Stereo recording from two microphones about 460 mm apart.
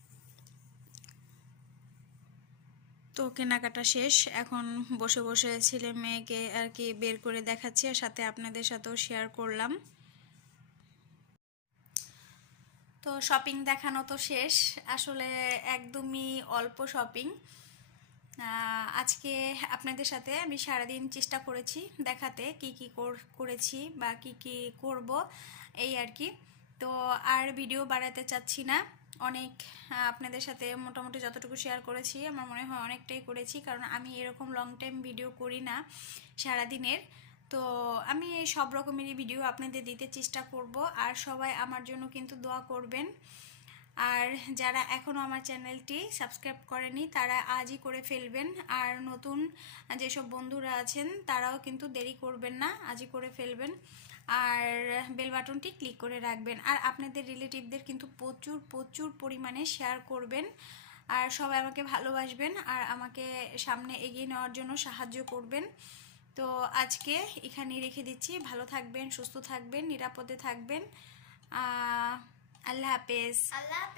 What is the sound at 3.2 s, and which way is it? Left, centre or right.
A woman's voice, right.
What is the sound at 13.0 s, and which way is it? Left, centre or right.
A woman's voice, right.